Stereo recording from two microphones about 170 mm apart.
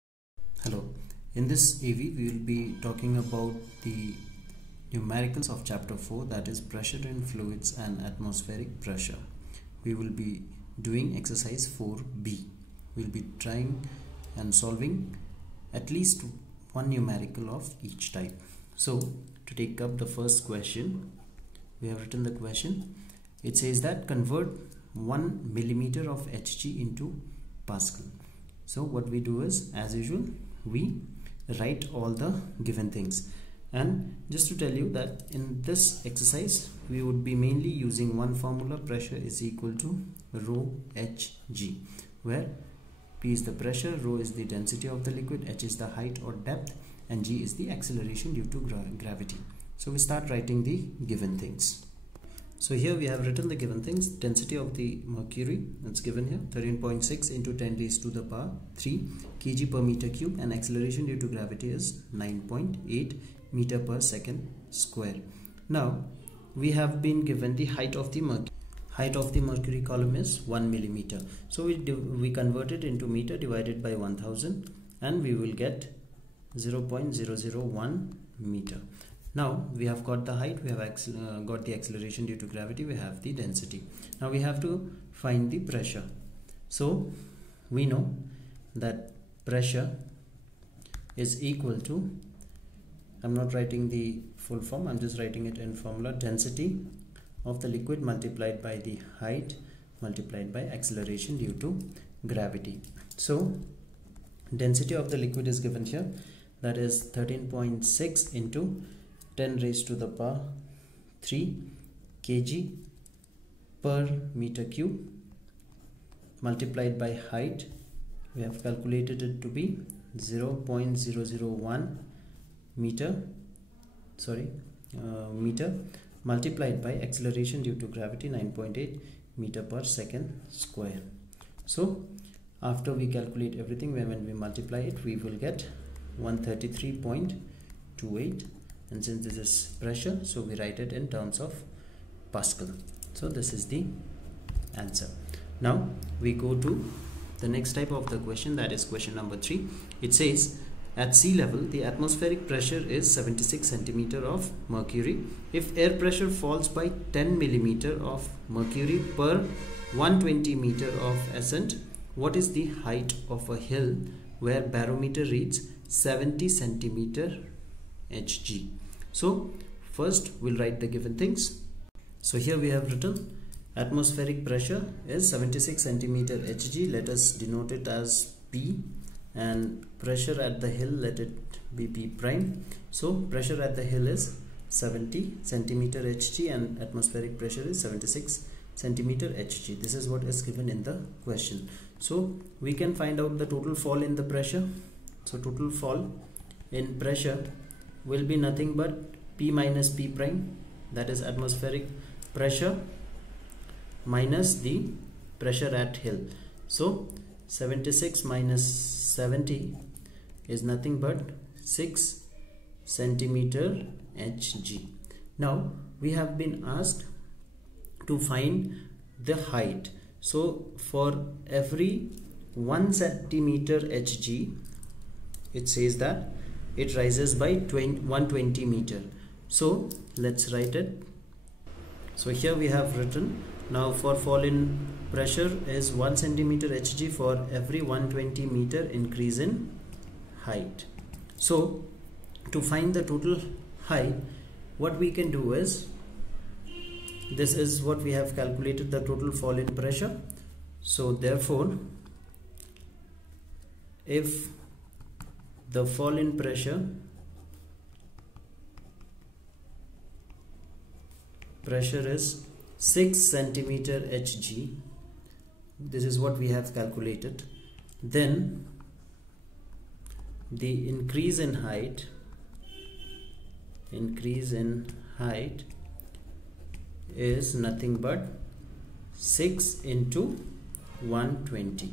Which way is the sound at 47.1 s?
15° right (ahead or behind).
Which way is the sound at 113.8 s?
5° right (ahead or behind).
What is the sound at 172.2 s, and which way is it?
Speech, 20° right (ahead or behind).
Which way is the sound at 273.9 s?
10° right (ahead or behind).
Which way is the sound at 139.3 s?
10° right (ahead or behind).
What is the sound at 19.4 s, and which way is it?
Speech, 10° right (ahead or behind).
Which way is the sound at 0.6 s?
20° right (ahead or behind).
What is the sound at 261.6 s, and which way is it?
A man's voice, 10° right (ahead or behind).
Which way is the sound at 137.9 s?
10° right (ahead or behind).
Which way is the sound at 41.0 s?
15° right (ahead or behind).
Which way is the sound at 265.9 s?
20° right (ahead or behind).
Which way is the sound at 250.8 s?
10° right (ahead or behind).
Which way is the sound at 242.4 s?
15° right (ahead or behind).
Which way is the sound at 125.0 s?
10° right (ahead or behind).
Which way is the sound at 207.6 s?
10° right (ahead or behind).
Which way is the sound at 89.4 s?
5° right (ahead or behind).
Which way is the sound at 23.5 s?
10° right (ahead or behind).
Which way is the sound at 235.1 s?
10° right (ahead or behind).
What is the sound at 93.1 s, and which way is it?
A man's voice, 10° right (ahead or behind).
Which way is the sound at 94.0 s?
15° right (ahead or behind).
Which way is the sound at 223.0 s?
10° right (ahead or behind).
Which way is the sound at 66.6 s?
15° right (ahead or behind).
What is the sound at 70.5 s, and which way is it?
A man's voice, 10° right (ahead or behind).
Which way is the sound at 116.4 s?
5° right (ahead or behind).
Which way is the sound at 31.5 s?
15° right (ahead or behind).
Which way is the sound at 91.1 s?
10° right (ahead or behind).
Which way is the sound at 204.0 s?
10° right (ahead or behind).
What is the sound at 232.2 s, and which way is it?
Speech, 10° right (ahead or behind).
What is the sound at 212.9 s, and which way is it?
A man's voice, 10° right (ahead or behind).